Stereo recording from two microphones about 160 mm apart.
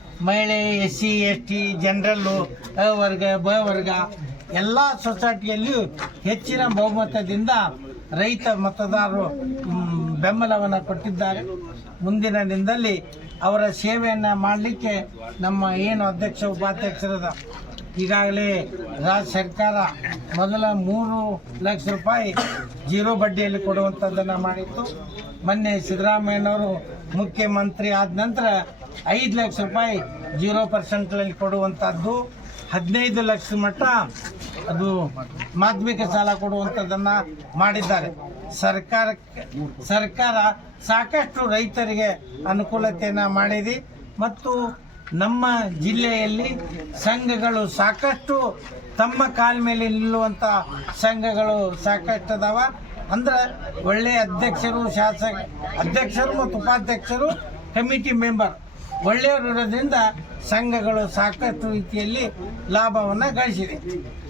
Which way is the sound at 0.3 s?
40° right (ahead or behind).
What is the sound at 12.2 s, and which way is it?
A man's voice, 35° right (ahead or behind).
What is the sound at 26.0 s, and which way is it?
Speech, 30° right (ahead or behind).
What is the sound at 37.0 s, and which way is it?
Speech, 35° right (ahead or behind).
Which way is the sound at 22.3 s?
15° right (ahead or behind).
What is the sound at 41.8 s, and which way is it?
Speech, 40° right (ahead or behind).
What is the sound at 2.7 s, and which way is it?
A man's voice, 40° right (ahead or behind).